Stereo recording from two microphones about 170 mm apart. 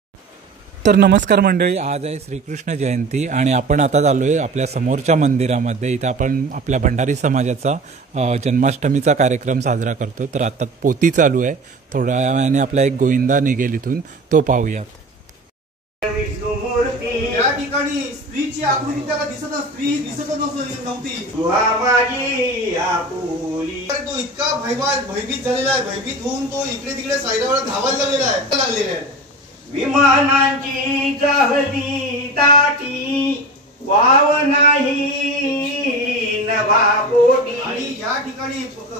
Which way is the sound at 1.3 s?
65° right (ahead or behind).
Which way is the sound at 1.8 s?
40° right (ahead or behind).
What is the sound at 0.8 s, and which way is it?
Speech, 85° right.